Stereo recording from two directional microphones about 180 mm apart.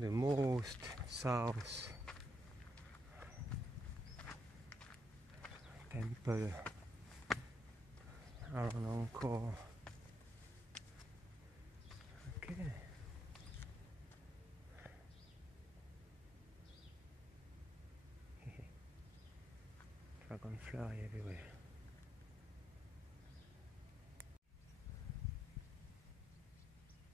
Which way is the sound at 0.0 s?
20° right (ahead or behind).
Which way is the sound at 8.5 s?
10° right (ahead or behind).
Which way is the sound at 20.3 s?
5° right (ahead or behind).